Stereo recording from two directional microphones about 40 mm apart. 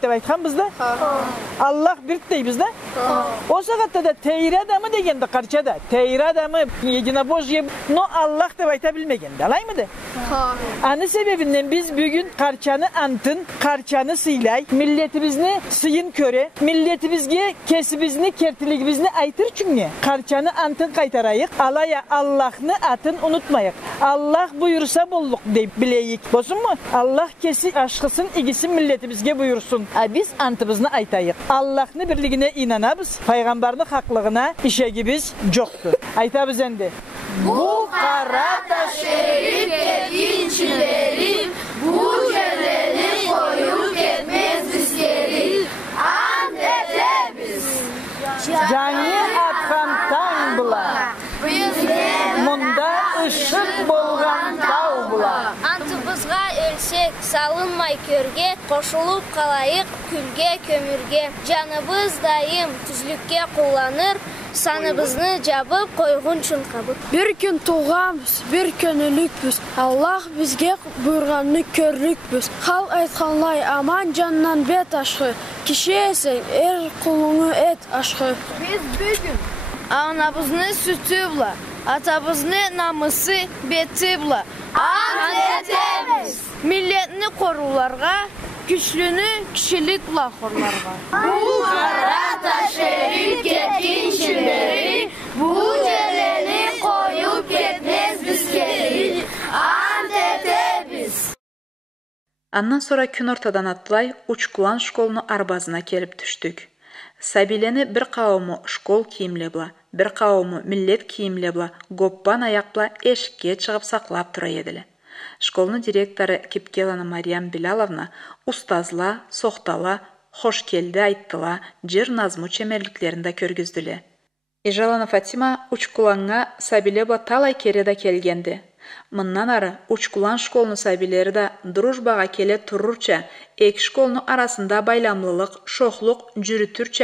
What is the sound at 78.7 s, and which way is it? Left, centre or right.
Speech, centre.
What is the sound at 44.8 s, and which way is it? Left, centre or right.
Music, right.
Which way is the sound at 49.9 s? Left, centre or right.
Right.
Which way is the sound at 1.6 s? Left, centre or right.
Left.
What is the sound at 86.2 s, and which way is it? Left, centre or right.
Speech, centre.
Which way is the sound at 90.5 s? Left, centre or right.
Centre.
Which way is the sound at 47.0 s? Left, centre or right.
Left.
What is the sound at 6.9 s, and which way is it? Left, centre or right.
Speech, left.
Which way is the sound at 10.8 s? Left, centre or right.
Left.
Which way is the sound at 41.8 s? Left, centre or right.
Right.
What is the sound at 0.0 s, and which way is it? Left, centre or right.
Speech, left.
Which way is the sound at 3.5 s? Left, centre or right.
Centre.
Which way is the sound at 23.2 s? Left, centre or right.
Centre.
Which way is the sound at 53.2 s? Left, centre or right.
Left.